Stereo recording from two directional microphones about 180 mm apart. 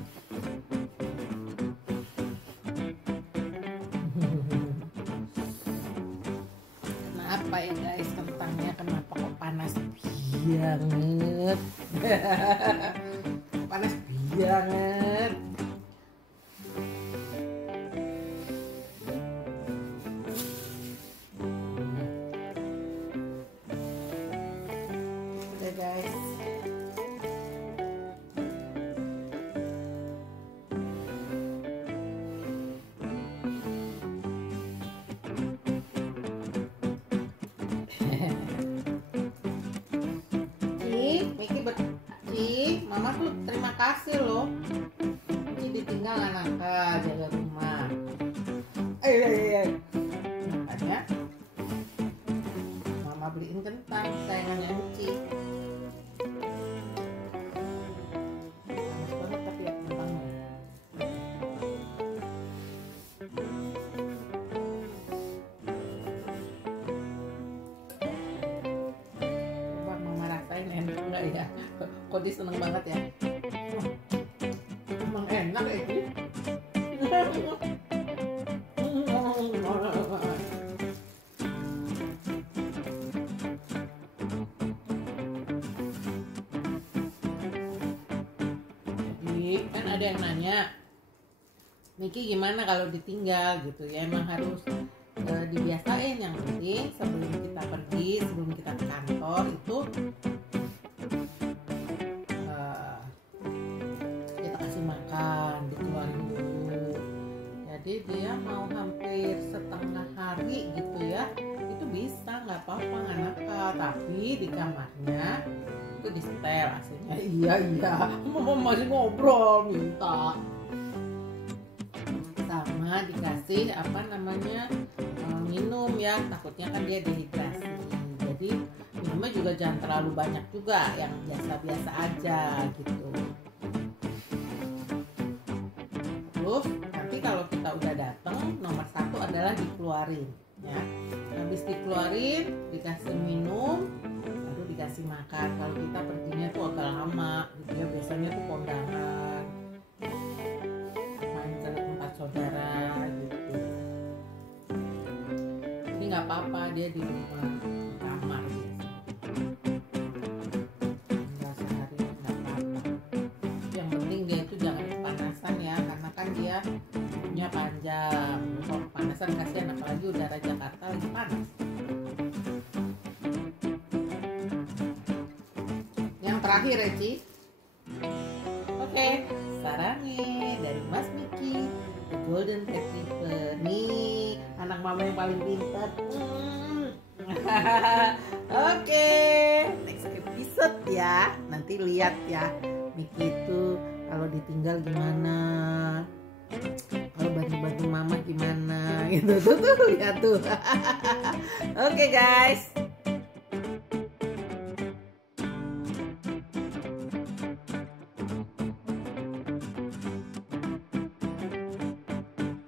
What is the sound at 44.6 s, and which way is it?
Music, centre (ahead or behind).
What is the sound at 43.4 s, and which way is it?
Music, 20° right (ahead or behind).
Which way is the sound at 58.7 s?
Centre (ahead or behind).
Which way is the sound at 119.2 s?
25° right (ahead or behind).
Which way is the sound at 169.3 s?
Centre (ahead or behind).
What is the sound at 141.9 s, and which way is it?
Speech, 25° right (ahead or behind).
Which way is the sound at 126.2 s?
Centre (ahead or behind).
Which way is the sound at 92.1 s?
25° right (ahead or behind).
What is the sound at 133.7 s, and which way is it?
Music, centre (ahead or behind).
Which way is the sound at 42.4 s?
20° right (ahead or behind).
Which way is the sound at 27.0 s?
Centre (ahead or behind).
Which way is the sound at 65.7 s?
Centre (ahead or behind).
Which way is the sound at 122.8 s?
25° right (ahead or behind).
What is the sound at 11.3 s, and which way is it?
Music, 10° right (ahead or behind).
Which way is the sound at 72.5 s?
Centre (ahead or behind).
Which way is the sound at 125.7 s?
25° right (ahead or behind).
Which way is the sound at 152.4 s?
30° right (ahead or behind).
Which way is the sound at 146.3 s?
25° right (ahead or behind).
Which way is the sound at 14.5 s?
20° right (ahead or behind).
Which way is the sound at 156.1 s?
25° right (ahead or behind).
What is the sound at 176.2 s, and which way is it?
Music, 20° right (ahead or behind).